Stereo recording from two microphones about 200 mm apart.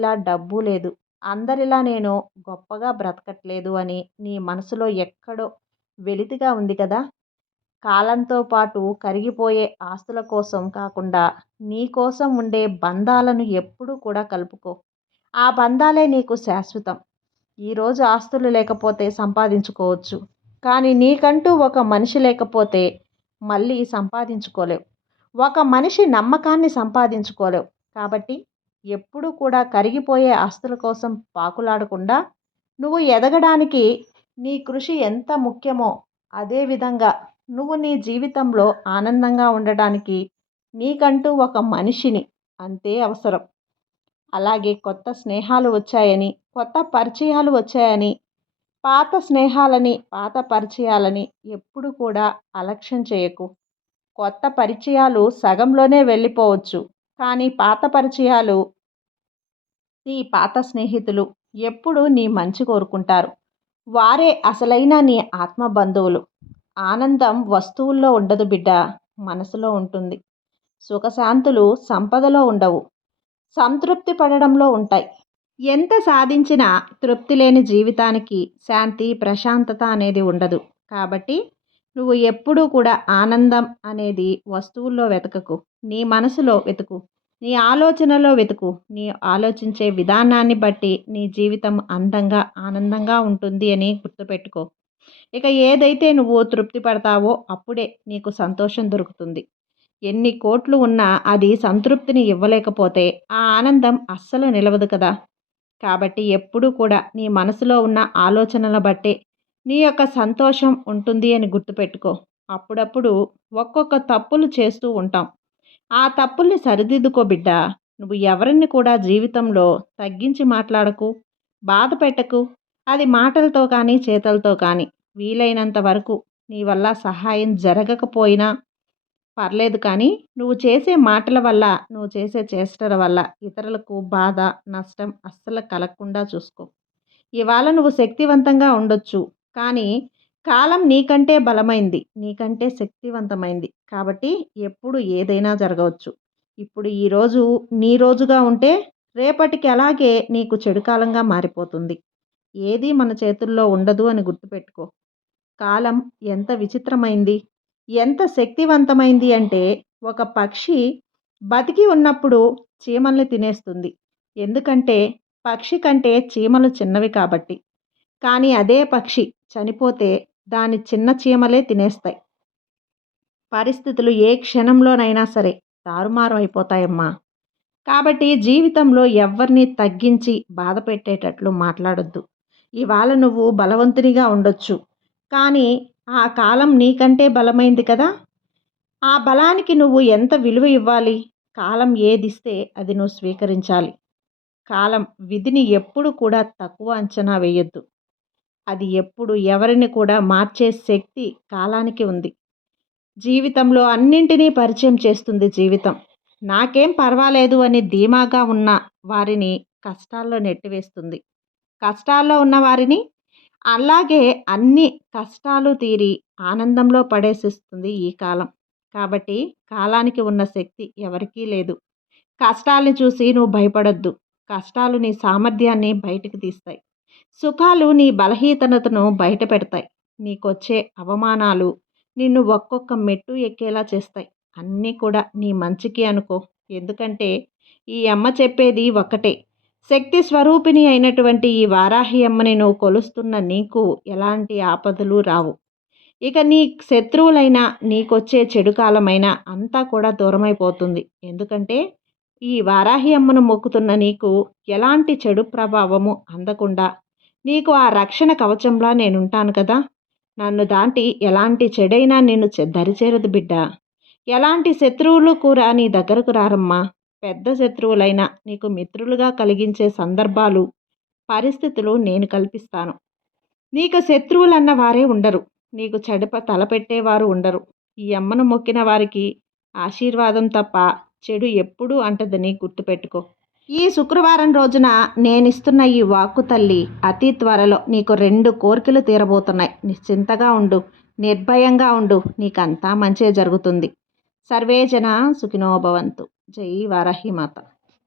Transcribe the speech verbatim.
ఇలా డబ్బు లేదు, అందరిలా నేను గొప్పగా బ్రతకట్లేదు అని నీ మనసులో ఎక్కడో వెలితిగా ఉంది కదా. కాలంతో పాటు కరిగిపోయే ఆస్తుల కోసం కాకుండా నీ కోసం ఉండే బంధాలను ఎప్పుడూ కూడా కలుపుకో. ఆ బంధాలే నీకు శాశ్వతం. ఈరోజు ఆస్తులు లేకపోతే సంపాదించుకోవచ్చు, కానీ నీకంటూ ఒక మనిషి లేకపోతే మళ్ళీ సంపాదించుకోలేవు. ఒక మనిషి నమ్మకాన్ని సంపాదించుకోలేవు. కాబట్టి ఎప్పుడూ కూడా కరిగిపోయే ఆస్తుల కోసం పాకులాడకుండా నువ్వు ఎదగడానికి నీ కృషి ఎంత ముఖ్యమో అదేవిధంగా నువ్వు నీ జీవితంలో ఆనందంగా ఉండడానికి నీకంటూ ఒక మనిషిని అంతే అవసరం. అలాగే కొత్త స్నేహాలు వచ్చాయని, కొత్త పరిచయాలు వచ్చాయని, పాత స్నేహాలని, పాత పరిచయాలని ఎప్పుడు కూడా అలక్ష్యం చేయకు. కొత్త పరిచయాలు సగంలోనే వెళ్ళిపోవచ్చు, కానీ పాత పరిచయాలు, నీ పాత స్నేహితులు ఎప్పుడు నీ మంచి కోరుకుంటారు. వారే అసలైన నీ ఆత్మ బంధువులు. ఆనందం వస్తువుల్లో ఉండదు బిడ్డ, మనసులో ఉంటుంది. సుఖశాంతులు సంపదలో ఉండవు, సంతృప్తి పడడంలో ఉంటాయి. ఎంత సాధించినా తృప్తి లేని జీవితానికి శాంతి, ప్రశాంతత అనేది ఉండదు. కాబట్టి నువ్వు ఎప్పుడూ కూడా ఆనందం అనేది వస్తువుల్లో వెతకకు, నీ మనసులో వెతుకు, నీ ఆలోచనలో వెతుకు. నీ ఆలోచించే విధానాన్ని బట్టి నీ జీవితం అందంగా, ఆనందంగా ఉంటుంది అని గుర్తుపెట్టుకో. ఇక ఏదైతే నువ్వు తృప్తి పడతావో అప్పుడే నీకు సంతోషం దొరుకుతుంది. ఎన్ని కోట్లు ఉన్నా అది సంతృప్తిని ఇవ్వలేకపోతే ఆ ఆనందం అస్సలు నిలవదు కదా. కాబట్టి ఎప్పుడూ కూడా నీ మనసులో ఉన్న ఆలోచనల బట్టే నీ యొక్క సంతోషం ఉంటుంది అని గుర్తుపెట్టుకో. అప్పుడప్పుడు ఒక్కొక్క తప్పులు చేస్తూ ఉంటాం, ఆ తప్పుల్ని సరిదిద్దుకో బిడ్డ. నువ్వు ఎవరిని కూడా జీవితంలో తగ్గించి మాట్లాడకు, బాధ పెట్టకు. అది మాటలతో కానీ చేతలతో కానీ. వీలైనంత వరకు నీ వల్ల సహాయం జరగకపోయినా పర్లేదు, కానీ నువ్వు చేసే మాటల వల్ల, నువ్వు చేసే చేష్టల వల్ల ఇతరులకు బాధ, నష్టం అస్సలు కలగకుండా చూసుకో. ఇవాళ నువ్వు శక్తివంతంగా ఉండొచ్చు, కానీ కాలం నీకంటే బలమైంది, నీకంటే శక్తివంతమైంది. కాబట్టి ఎప్పుడు ఏదైనా జరగవచ్చు. ఇప్పుడు ఈరోజు నీ రోజుగా ఉంటే రేపటికి అలాగే నీకు చెడు కాలంగా మారిపోతుంది. ఏది మన చేతుల్లో ఉండదు అని గుర్తుపెట్టుకో. కాలం ఎంత విచిత్రమైంది, ఎంత శక్తివంతమైంది అంటే ఒక పక్షి బతికి ఉన్నప్పుడు చీమల్ని తినేస్తుంది. ఎందుకంటే పక్షి కంటే చీమలు చిన్నవి కాబట్టి. కానీ అదే పక్షి చనిపోతే దాని చిన్న చీమలే తినేస్తాయి. పరిస్థితులు ఏ క్షణంలోనైనా సరే తారుమారు అయిపోతాయమ్మా. కాబట్టి జీవితంలో ఎవరిని తగ్గించి బాధ పెట్టేటట్లు మాట్లాడొద్దు. ఇవాళ నువ్వు బలవంతునిగా ఉండొచ్చు, కానీ ఆ కాలం నీకంటే బలమైంది కదా. ఆ బలానికి నువ్వు ఎంత విలువ ఇవ్వాలి. కాలం ఏదిస్తే అది నువ్వు స్వీకరించాలి. కాలం విధిని ఎప్పుడు కూడా తక్కువ అంచనా వేయొద్దు. అది ఎప్పుడు ఎవరిని కూడా మార్చే శక్తి కాలానికి ఉంది. జీవితంలో అన్నింటినీ పరిచయం చేస్తుంది జీవితం. నాకేం పర్వాలేదు అని ధీమాగా ఉన్న వారిని కష్టాల్లో నెట్టివేస్తుంది. కష్టాల్లో ఉన్న వారిని అలాగే అన్ని కష్టాలు తీరి ఆనందంలో పడేసిస్తుంది ఈ కాలం. కాబట్టి కాలానికి ఉన్న శక్తి ఎవరికీ లేదు. కష్టాలని చూసి నువ్వు భయపడొద్దు. కష్టాలు నీ సామర్థ్యాన్ని బయటకు తీస్తాయి. సుఖాలు నీ బలహీనతను బయట పెడతాయి. నీకొచ్చే అవమానాలు నిన్ను ఒక్కొక్క మెట్టు ఎక్కేలా చేస్తాయి. అన్నీ కూడా నీ మంచికి అనుకో. ఎందుకంటే ఈ అమ్మ చెప్పేది ఒక్కటే. శక్తి స్వరూపిణి అయినటువంటి ఈ వారాహి అమ్మని నువ్వు కొలుస్తున్న నీకు ఎలాంటి ఆపదలు రావు. ఇక నీ శత్రువులైనా, నీకొచ్చే చెడు కాలమైనా అంతా కూడా దూరమైపోతుంది. ఎందుకంటే ఈ వారాహి అమ్మను మొక్కుతున్న నీకు ఎలాంటి చెడు ప్రభావము అందకుండా నీకు ఆ రక్షణ కవచంలా నేనుంటాను కదా. నన్ను దాటి ఎలాంటి చెడైనా నిన్ను దరిచేరదు బిడ్డ. ఎలాంటి శత్రువులు కూడా నీ దగ్గరకు రారమ్మా. పెద్ద శత్రువులైనా నీకు మిత్రులుగా కలిగించే సందర్భాలు, పరిస్థితులు నేను కల్పిస్తాను. నీకు శత్రువులన్న వారే ఉండరు, నీకు చెడప తలపెట్టేవారు ఉండరు. ఈ అమ్మను మొక్కిన వారికి ఆశీర్వాదం తప్ప చెడు ఎప్పుడూ అంటదని గుర్తుపెట్టుకో. ఈ శుక్రవారం రోజున నేనిస్తున్న ఈ వాక్కు తల్లి అతి త్వరలో నీకు రెండు కోరికలు తీరబోతున్నాయి. నిశ్చింతగా ఉండు, నిర్భయంగా ఉండు, నీకంతా మంచే జరుగుతుంది. సర్వే జన సుఖినో భవంతు. జై వారాహి మాత.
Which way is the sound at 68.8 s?
25° left (ahead or behind).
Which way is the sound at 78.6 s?
30° left (ahead or behind).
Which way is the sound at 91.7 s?
30° left (ahead or behind).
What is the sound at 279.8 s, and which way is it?
A woman's voice, 35° left (ahead or behind).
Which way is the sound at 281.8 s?
35° left (ahead or behind).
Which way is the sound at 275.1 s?
35° left (ahead or behind).